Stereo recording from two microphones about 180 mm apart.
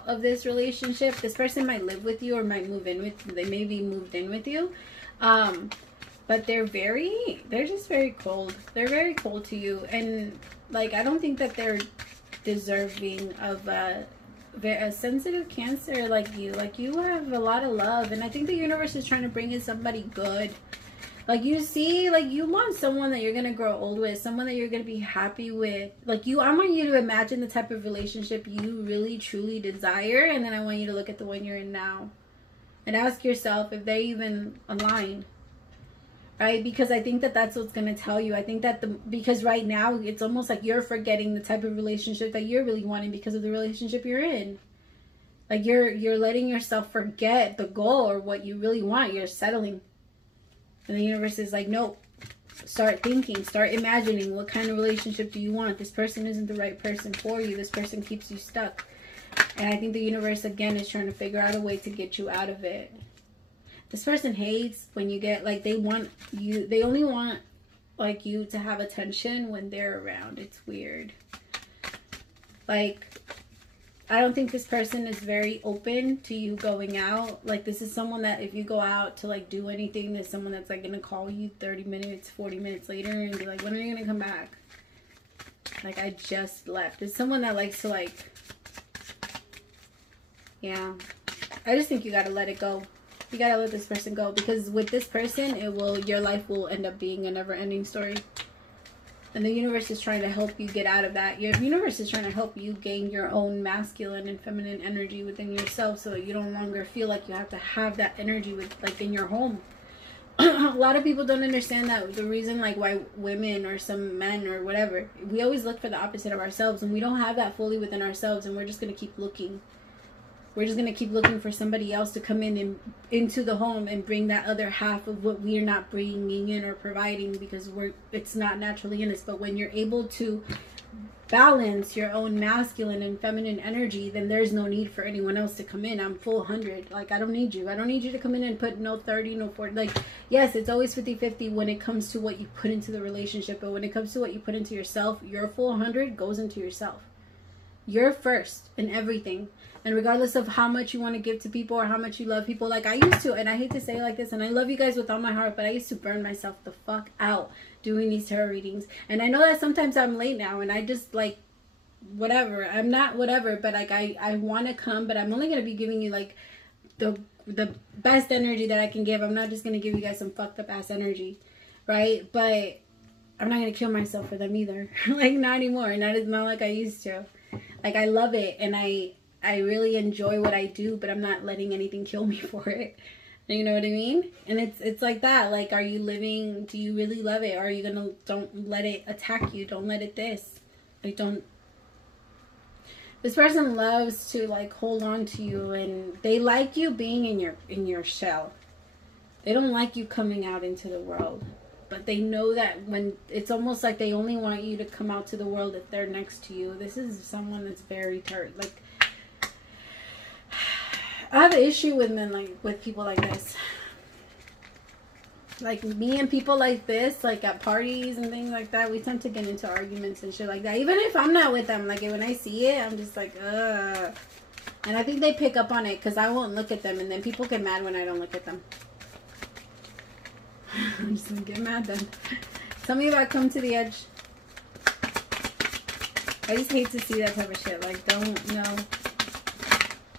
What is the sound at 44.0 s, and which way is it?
Speech, 20° right (ahead or behind).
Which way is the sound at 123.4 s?
20° right (ahead or behind).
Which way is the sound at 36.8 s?
25° right (ahead or behind).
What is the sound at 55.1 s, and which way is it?
Speech, 20° right (ahead or behind).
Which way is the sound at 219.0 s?
10° right (ahead or behind).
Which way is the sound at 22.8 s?
20° right (ahead or behind).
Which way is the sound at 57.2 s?
Centre (ahead or behind).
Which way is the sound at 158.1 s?
20° right (ahead or behind).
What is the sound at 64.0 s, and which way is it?
Speech, 25° right (ahead or behind).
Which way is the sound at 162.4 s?
25° right (ahead or behind).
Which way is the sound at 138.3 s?
25° right (ahead or behind).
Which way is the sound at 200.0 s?
25° right (ahead or behind).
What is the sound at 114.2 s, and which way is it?
Speech, 25° right (ahead or behind).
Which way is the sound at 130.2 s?
30° right (ahead or behind).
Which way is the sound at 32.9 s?
25° right (ahead or behind).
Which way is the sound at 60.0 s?
20° right (ahead or behind).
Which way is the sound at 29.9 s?
25° right (ahead or behind).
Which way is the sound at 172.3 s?
25° right (ahead or behind).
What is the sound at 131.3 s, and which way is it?
Speech, 25° right (ahead or behind).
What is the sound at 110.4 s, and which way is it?
Speech, 25° right (ahead or behind).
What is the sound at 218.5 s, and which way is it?
A woman's voice, 25° right (ahead or behind).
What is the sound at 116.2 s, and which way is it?
Speech, 20° right (ahead or behind).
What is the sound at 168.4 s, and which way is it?
Speech, 20° right (ahead or behind).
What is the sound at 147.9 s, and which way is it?
Speech, 20° right (ahead or behind).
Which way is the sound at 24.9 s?
60° left (ahead or behind).